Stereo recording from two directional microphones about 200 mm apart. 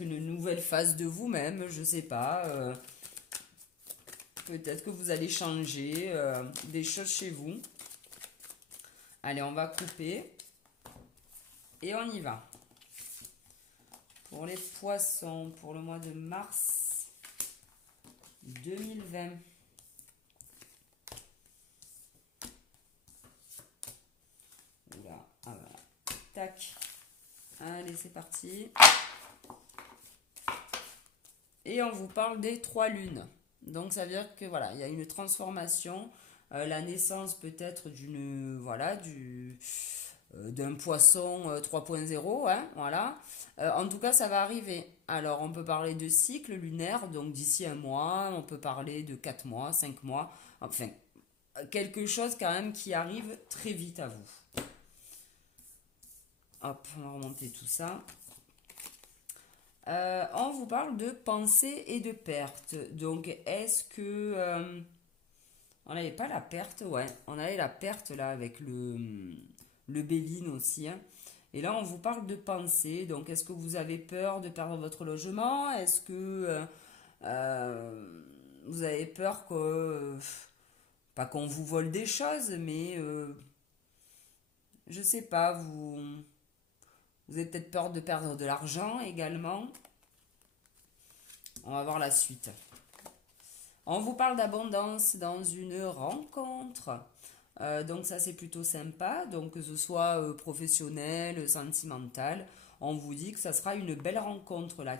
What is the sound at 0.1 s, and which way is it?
Speech, 35° left (ahead or behind).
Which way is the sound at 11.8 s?
35° left (ahead or behind).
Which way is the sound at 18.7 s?
35° left (ahead or behind).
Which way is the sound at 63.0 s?
35° left (ahead or behind).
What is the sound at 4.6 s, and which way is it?
Speech, 35° left (ahead or behind).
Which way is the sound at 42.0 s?
40° left (ahead or behind).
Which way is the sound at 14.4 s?
40° left (ahead or behind).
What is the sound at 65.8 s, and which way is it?
Speech, 30° left (ahead or behind).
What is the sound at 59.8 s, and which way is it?
Speech, 35° left (ahead or behind).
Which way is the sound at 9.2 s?
35° left (ahead or behind).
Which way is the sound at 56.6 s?
35° left (ahead or behind).